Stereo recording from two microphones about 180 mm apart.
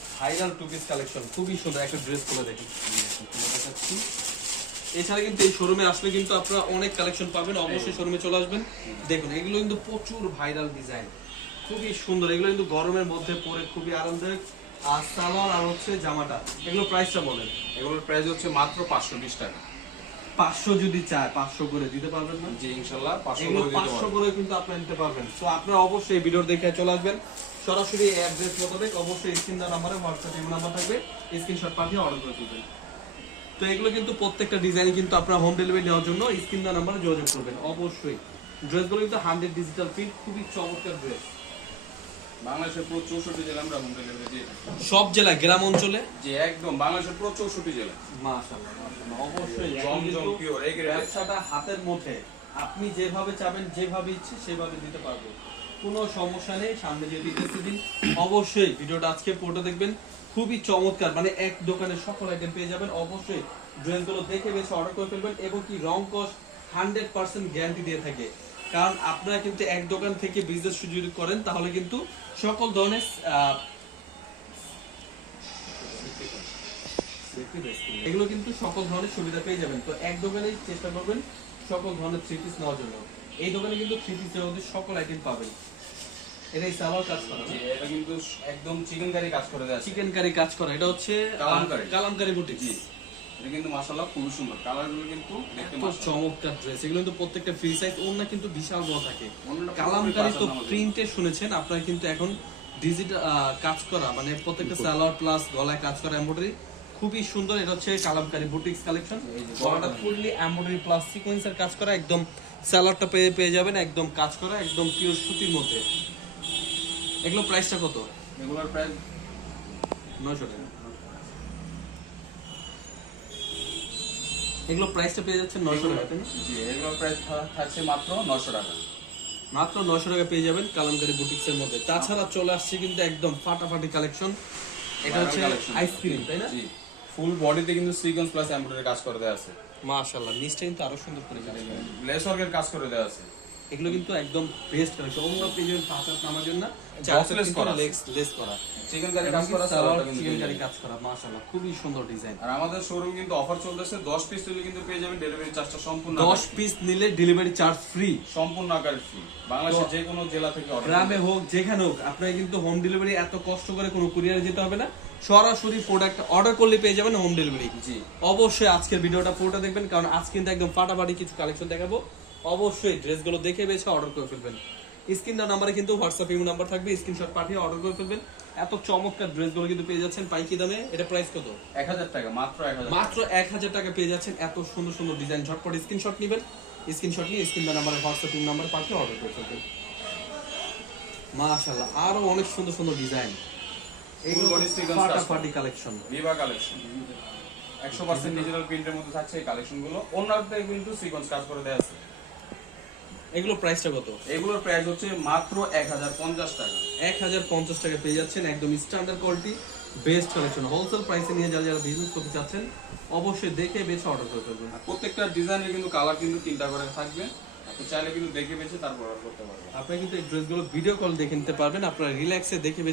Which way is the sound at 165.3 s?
80° left.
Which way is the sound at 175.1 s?
85° left.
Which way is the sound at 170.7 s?
35° left (ahead or behind).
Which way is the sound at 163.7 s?
60° left (ahead or behind).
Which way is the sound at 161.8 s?
90° left.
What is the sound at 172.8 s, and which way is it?
Speech, 40° left (ahead or behind).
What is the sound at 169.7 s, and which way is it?
Speech, 90° left.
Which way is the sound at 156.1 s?
75° left (ahead or behind).